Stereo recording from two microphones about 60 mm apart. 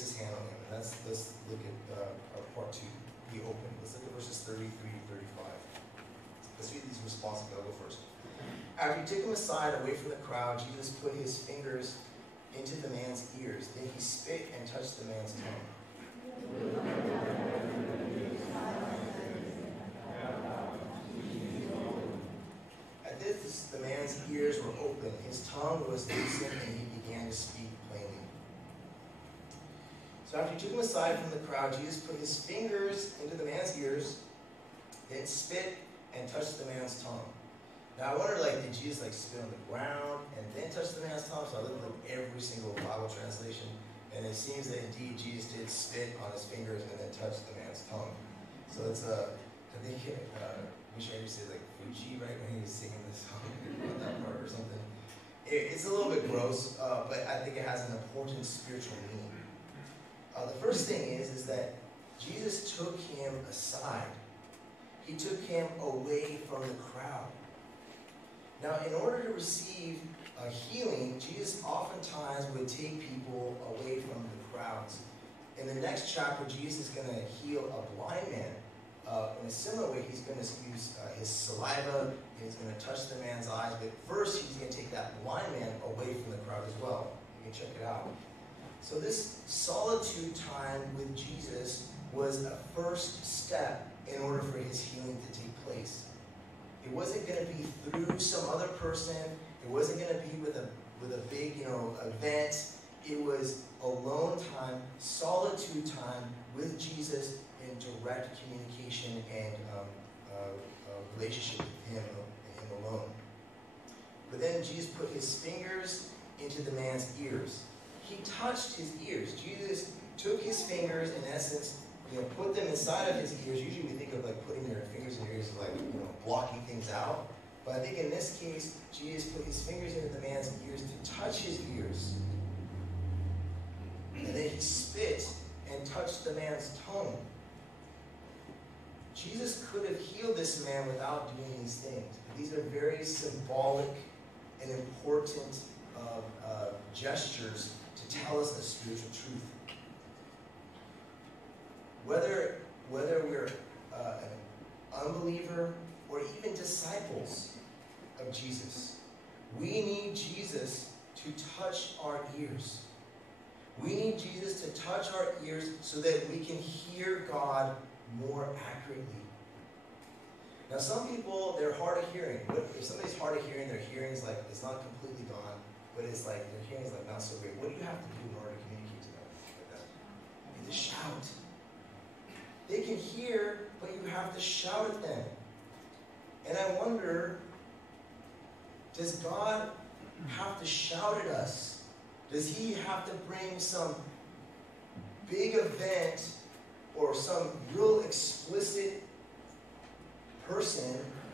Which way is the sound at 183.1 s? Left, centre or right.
Centre.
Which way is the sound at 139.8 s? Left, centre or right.
Centre.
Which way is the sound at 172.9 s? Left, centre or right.
Centre.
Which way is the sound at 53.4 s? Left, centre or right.
Centre.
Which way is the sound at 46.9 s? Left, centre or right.
Centre.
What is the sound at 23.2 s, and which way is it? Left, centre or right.
A man's voice, centre.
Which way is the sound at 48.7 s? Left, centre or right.
Centre.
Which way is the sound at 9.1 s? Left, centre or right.
Centre.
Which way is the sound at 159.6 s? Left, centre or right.
Centre.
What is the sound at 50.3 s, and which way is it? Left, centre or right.
Speech, centre.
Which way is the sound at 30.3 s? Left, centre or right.
Centre.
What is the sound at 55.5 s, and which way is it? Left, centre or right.
Speech, centre.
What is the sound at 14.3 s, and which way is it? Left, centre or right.
A man's voice, centre.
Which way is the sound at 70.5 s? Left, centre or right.
Centre.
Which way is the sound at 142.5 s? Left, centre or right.
Centre.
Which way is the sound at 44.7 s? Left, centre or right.
Centre.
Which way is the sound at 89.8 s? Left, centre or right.
Centre.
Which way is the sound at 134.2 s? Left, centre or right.
Centre.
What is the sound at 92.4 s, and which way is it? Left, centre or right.
Speech, centre.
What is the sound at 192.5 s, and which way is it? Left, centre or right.
A man's voice, centre.